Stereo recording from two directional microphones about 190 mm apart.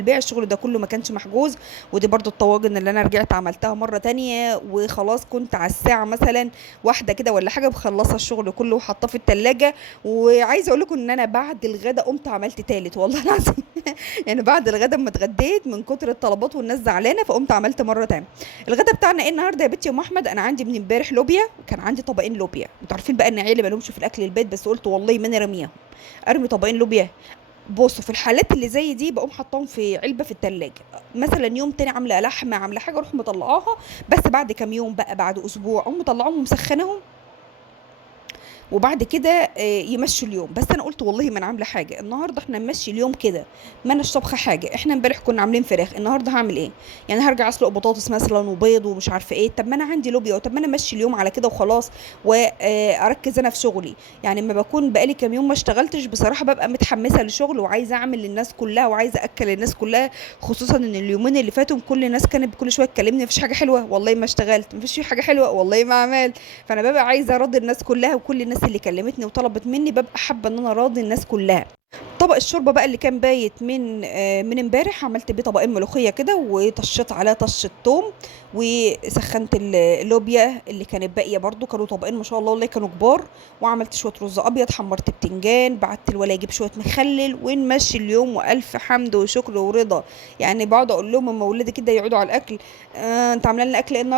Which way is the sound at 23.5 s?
35° right (ahead or behind).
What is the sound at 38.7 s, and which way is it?
Speech, 40° right (ahead or behind).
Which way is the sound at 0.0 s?
40° right (ahead or behind).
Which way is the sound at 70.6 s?
40° right (ahead or behind).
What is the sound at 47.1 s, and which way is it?
Speech, 45° right (ahead or behind).